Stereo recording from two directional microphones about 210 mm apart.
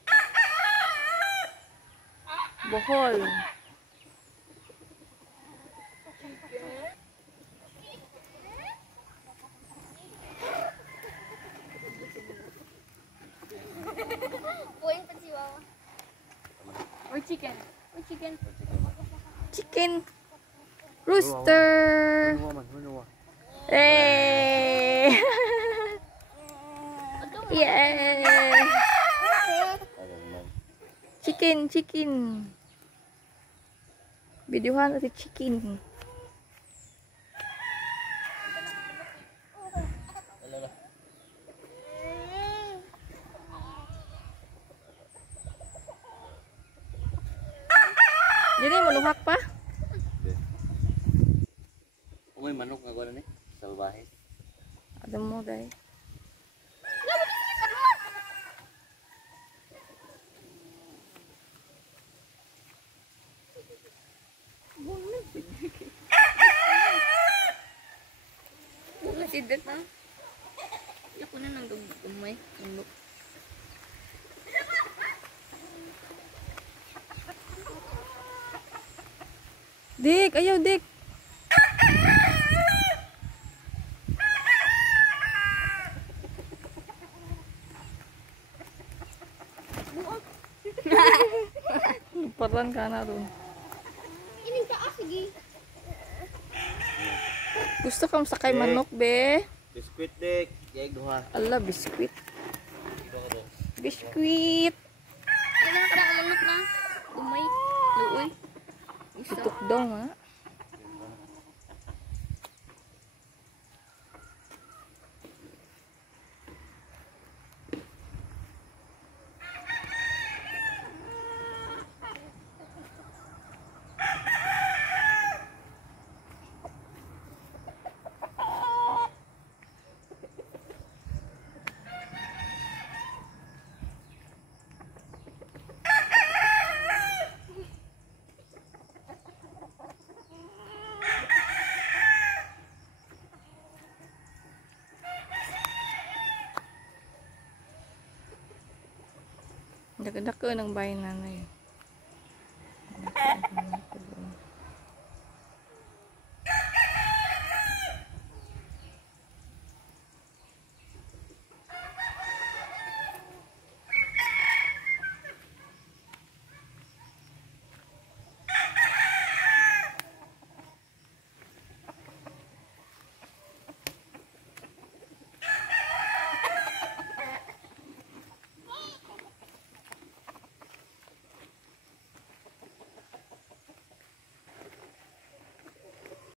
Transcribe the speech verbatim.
Bohol. Puin pa si Wawa. Or chicken. Or chicken. Chicken. Rooster. Hey. Yeah. Chicken, chicken. Videohan natin chicken. Jadi maluhak pa? May manok nga gano'n eh. Salvahe. Adam mo guys. Sidet na. Iyak ko na ng gumay. Nandok. Dik! Ayaw, Dik! Luparan ka na ron. Ining ka ah, sige. Gusto kang sakay manok, be? Biskuit, Dik. Yag duha. Ala, biskuit. Biskuit. Kailan ka na manok na? Umay. Luoy. Tutok daw, ha? Dako-dako ng bahay nanay.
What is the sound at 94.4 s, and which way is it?
Children playing, 40° left (ahead or behind).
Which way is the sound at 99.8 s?
5° right (ahead or behind).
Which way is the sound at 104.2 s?
10° left (ahead or behind).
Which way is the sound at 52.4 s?
50° left (ahead or behind).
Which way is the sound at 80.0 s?
10° left (ahead or behind).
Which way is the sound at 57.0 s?
10° left (ahead or behind).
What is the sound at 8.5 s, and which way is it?
Rodents, 45° right (ahead or behind).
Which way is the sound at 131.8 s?
50° left (ahead or behind).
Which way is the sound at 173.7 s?
30° right (ahead or behind).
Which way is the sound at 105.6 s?
40° right (ahead or behind).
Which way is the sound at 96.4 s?
35° left (ahead or behind).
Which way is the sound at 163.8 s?
40° left (ahead or behind).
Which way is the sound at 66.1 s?
40° right (ahead or behind).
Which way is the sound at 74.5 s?
55° left (ahead or behind).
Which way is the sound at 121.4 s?
50° left (ahead or behind).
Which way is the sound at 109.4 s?
Centre (ahead or behind).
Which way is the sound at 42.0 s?
50° left (ahead or behind).